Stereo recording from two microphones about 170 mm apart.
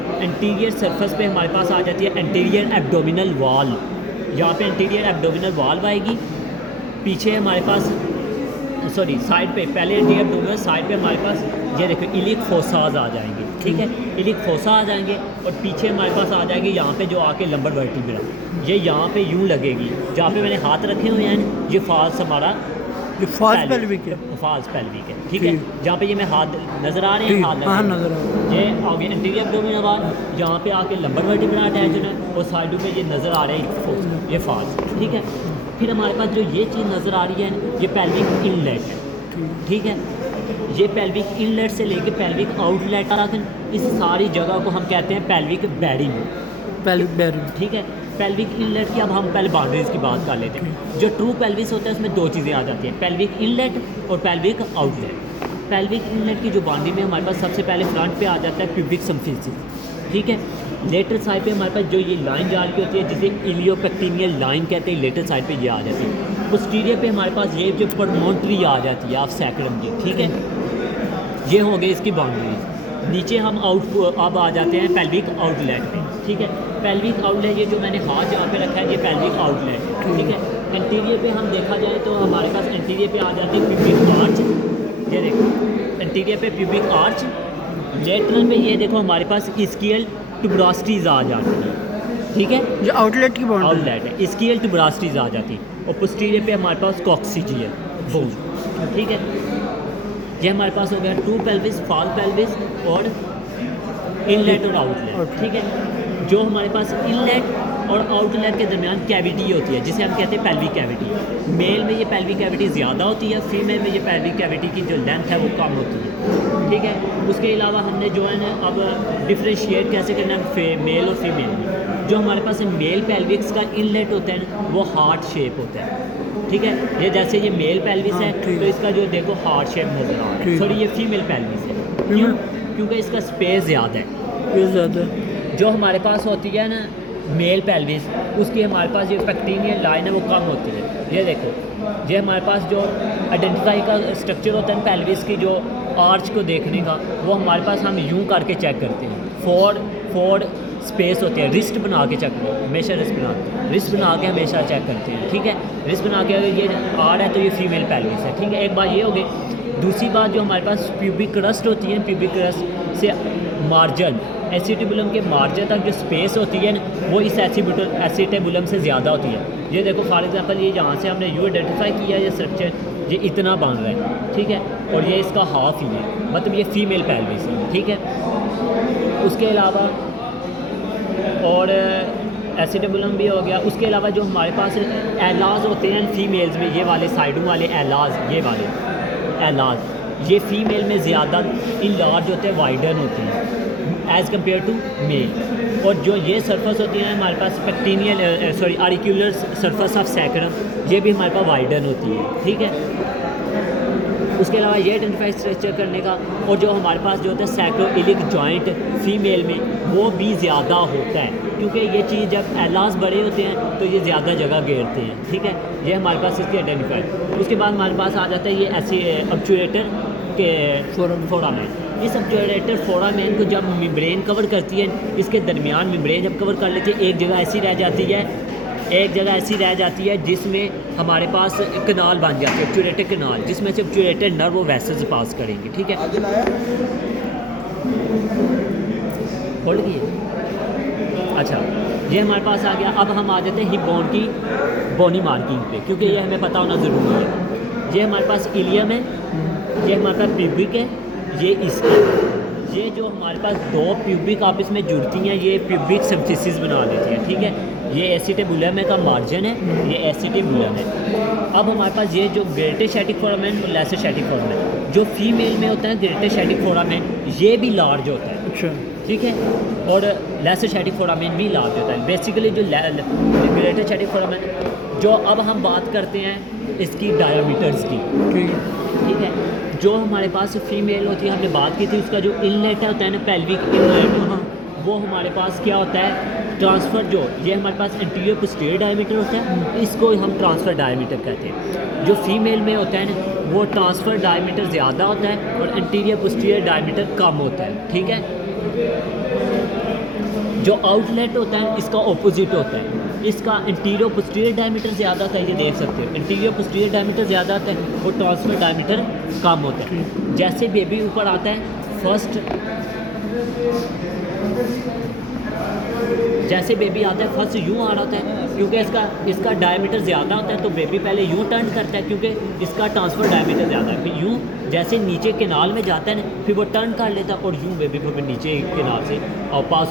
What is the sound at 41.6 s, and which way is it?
Speech, 35° right (ahead or behind).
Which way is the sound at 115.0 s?
50° right (ahead or behind).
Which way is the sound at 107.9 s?
45° right (ahead or behind).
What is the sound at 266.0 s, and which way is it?
Speech, 40° right (ahead or behind).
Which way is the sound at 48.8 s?
40° right (ahead or behind).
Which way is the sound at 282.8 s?
40° right (ahead or behind).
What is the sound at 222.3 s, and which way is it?
A man's voice, 45° right (ahead or behind).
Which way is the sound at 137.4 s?
55° right (ahead or behind).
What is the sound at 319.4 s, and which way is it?
Speech, 45° right (ahead or behind).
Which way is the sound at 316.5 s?
45° right (ahead or behind).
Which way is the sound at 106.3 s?
45° right (ahead or behind).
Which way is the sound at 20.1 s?
45° right (ahead or behind).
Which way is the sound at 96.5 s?
55° right (ahead or behind).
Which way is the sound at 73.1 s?
40° right (ahead or behind).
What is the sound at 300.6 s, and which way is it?
A man's voice, 50° right (ahead or behind).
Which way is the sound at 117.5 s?
50° right (ahead or behind).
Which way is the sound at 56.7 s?
40° right (ahead or behind).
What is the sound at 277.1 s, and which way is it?
Speech, 50° right (ahead or behind).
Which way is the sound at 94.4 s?
45° right (ahead or behind).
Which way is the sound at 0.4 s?
45° right (ahead or behind).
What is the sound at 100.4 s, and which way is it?
Speech, 50° right (ahead or behind).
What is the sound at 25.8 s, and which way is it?
Speech, 45° right (ahead or behind).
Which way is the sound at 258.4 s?
45° right (ahead or behind).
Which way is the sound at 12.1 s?
35° right (ahead or behind).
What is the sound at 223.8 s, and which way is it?
Speech, 40° right (ahead or behind).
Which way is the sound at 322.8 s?
40° right (ahead or behind).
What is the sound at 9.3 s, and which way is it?
Speech, 45° right (ahead or behind).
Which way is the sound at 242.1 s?
50° right (ahead or behind).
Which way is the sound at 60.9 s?
35° right (ahead or behind).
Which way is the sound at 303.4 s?
30° right (ahead or behind).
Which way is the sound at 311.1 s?
45° right (ahead or behind).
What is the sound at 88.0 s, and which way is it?
Speech, 30° right (ahead or behind).